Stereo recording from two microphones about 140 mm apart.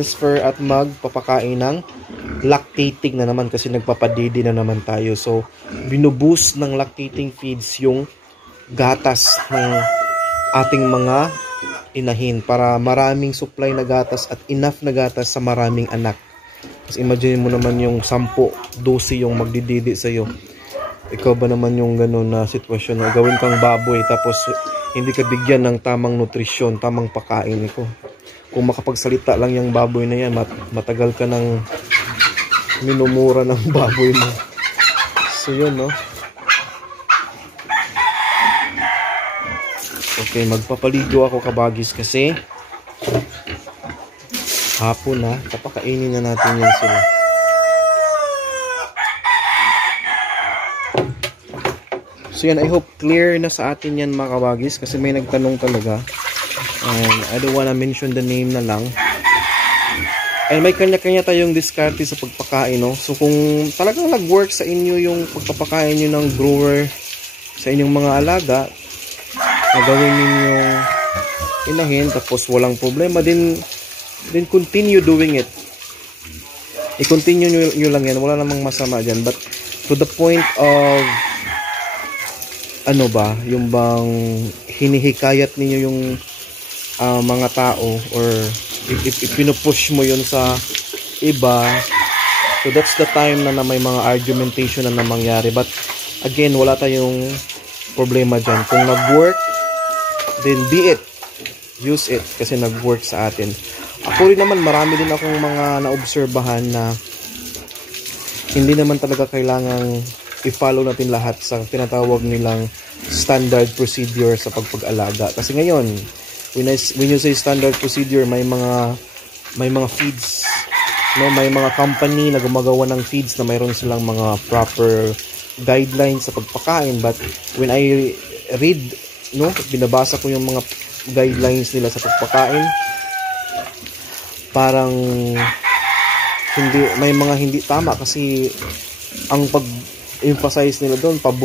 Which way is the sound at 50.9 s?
55° left (ahead or behind).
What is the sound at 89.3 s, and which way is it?
Speech, centre (ahead or behind).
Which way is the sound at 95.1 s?
30° left (ahead or behind).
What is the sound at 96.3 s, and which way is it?
Speech, 15° left (ahead or behind).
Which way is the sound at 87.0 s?
25° left (ahead or behind).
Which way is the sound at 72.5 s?
10° left (ahead or behind).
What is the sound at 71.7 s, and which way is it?
Speech, 20° left (ahead or behind).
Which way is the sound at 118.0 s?
15° left (ahead or behind).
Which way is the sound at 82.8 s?
10° left (ahead or behind).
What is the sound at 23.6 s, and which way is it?
A man's voice, 10° left (ahead or behind).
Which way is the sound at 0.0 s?
10° left (ahead or behind).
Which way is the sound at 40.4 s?
15° left (ahead or behind).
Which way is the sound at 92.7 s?
15° left (ahead or behind).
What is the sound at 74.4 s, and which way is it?
Speech, 15° left (ahead or behind).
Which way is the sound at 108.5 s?
20° left (ahead or behind).